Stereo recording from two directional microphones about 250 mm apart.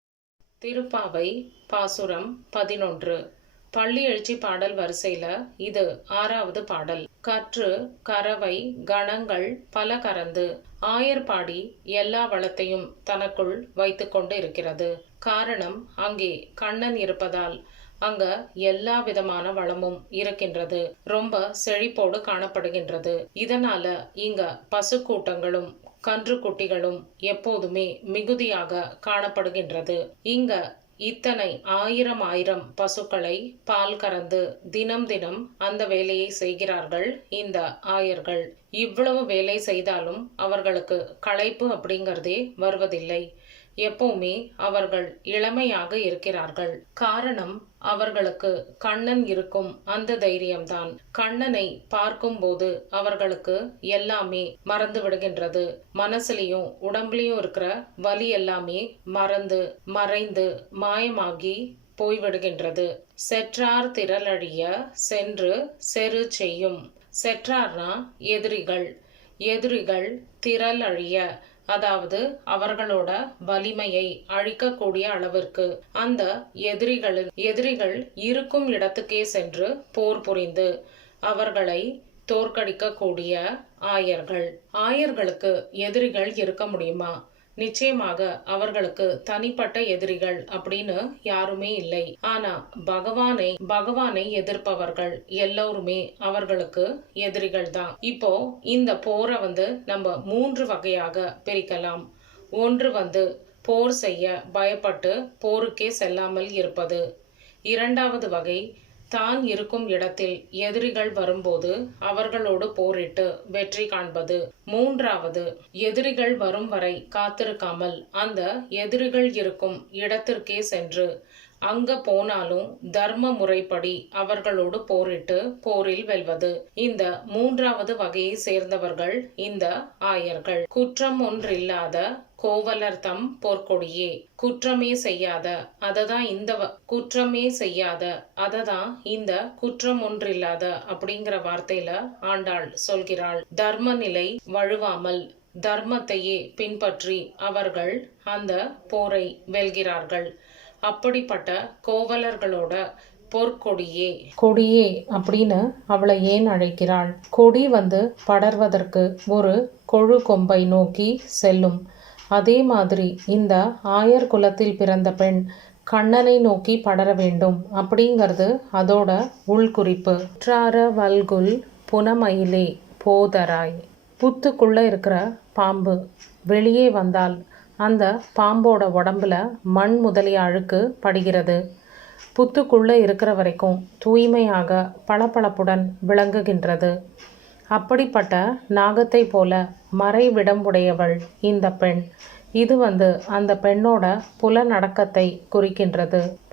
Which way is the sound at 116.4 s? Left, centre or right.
Right.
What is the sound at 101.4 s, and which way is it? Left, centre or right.
Speech, right.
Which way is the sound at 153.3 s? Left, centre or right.
Right.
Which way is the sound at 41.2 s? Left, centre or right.
Right.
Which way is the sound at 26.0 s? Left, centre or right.
Right.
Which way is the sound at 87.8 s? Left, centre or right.
Right.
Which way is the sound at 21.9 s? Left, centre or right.
Right.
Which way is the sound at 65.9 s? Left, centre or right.
Right.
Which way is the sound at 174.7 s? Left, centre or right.
Centre.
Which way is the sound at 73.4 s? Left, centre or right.
Right.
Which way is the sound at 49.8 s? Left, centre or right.
Right.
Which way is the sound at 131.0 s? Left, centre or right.
Right.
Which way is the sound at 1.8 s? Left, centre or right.
Right.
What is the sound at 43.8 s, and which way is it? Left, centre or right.
Speech, right.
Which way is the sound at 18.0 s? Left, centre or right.
Right.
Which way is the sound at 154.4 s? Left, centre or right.
Centre.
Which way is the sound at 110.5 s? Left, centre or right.
Right.